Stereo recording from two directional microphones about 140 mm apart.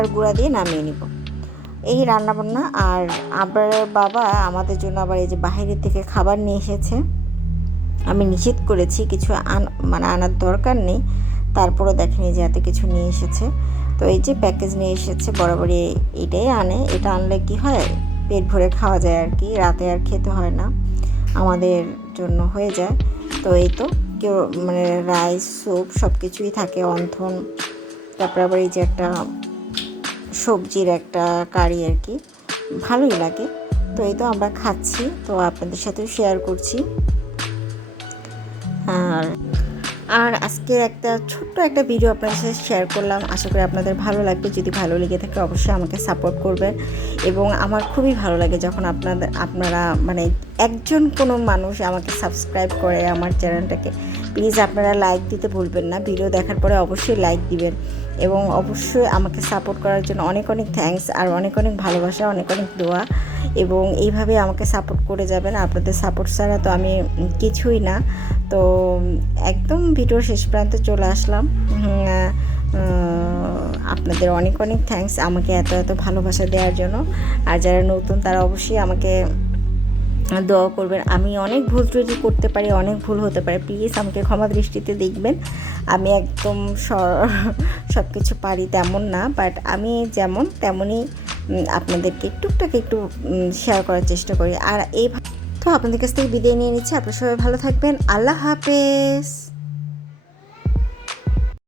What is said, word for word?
গুঁড়া দিয়ে নামিয়ে নিব। এই রান্নাবান্না। আর আবার বাবা আমাদের জন্য আবার এই যে বাইরে থেকে খাবার নিয়ে এসেছে। আমি নিষেধ করেছি কিছু আন মানে আনার দরকার নেই, তারপরও দেখেনি যে এত কিছু নিয়ে এসেছে। তো এই যে প্যাকেজ নিয়ে এসেছে, বরাবরই এটাই আনে। এটা আনলে কি হয়, পেট ভরে খাওয়া যায় আর কি, রাতে আর খেতে হয় না, আমাদের জন্য হয়ে যায়। তো এই তো কেউ মানে রাইস স্যুপ সব কিছুই থাকে, অন্থন, তারপর আবার এই যে একটা সবজির একটা কারি আর কি, ভালোই লাগে। তো এই তো আমরা খাচ্ছি, তো আপনাদের সাথেও শেয়ার করছি। আর আর আজকে একটা ছোট্ট একটা ভিডিও আপনাদের সাথে শেয়ার করলাম, আশা করি আপনাদের ভালো লাগবে। যদি ভালো লেগে থাকে অবশ্যই আমাকে সাপোর্ট করবেন। এবং আমার খুবই ভালো লাগে যখন আপনাদের আপনারা মানে একজন কোনো মানুষ আমাকে সাবস্ক্রাইব করে আমার চ্যানেলটাকে। প্লিজ আপনারা লাইক দিতে ভুলবেন না, ভিডিও দেখার পরে অবশ্যই লাইক দিবেন এবং অবশ্যই আমাকে সাপোর্ট করার জন্য অনেক অনেক থ্যাঙ্কস, আর অনেক অনেক ভালোবাসা, অনেক অনেক দোয়া। এবং এইভাবে আমাকে সাপোর্ট করে যাবেন, আপনাদের সাপোর্ট ছাড়া তো আমি কিছুই না। তো একদম ভিডিও শেষ প্রান্তে চলে আসলাম। আপনাদের অনেক অনেক থ্যাঙ্কস আমাকে এত এত ভালোবাসা দেওয়ার জন্য। আর যারা নতুন তারা অবশ্যই আমাকে দোয়া করবেন। আমি অনেক ভুল ত্রুটি করতে পারি, অনেক ভুল হতে পারে, প্লিজ আমাকে ক্ষমা দৃষ্টিতে দেখবেন। আমি একদম সব কিছু পারি তেমন না, বাট আমি যেমন তেমনই আপনাদেরকে টুকটাক একটু শেয়ার করার চেষ্টা করি। আর এই তো আপনাদের কাছ থেকে বিদায় নিয়ে নিচ্ছি। আপনারা সবাই ভালো থাকবেন। আল্লাহ হাফেজ।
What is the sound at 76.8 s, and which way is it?
Speech, 10° right (ahead or behind).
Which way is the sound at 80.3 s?
15° right (ahead or behind).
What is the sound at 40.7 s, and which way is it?
A woman's voice, 20° right (ahead or behind).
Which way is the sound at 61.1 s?
15° right (ahead or behind).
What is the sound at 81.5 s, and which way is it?
Speech, 15° right (ahead or behind).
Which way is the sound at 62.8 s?
Centre (ahead or behind).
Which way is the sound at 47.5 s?
15° right (ahead or behind).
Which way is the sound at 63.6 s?
20° right (ahead or behind).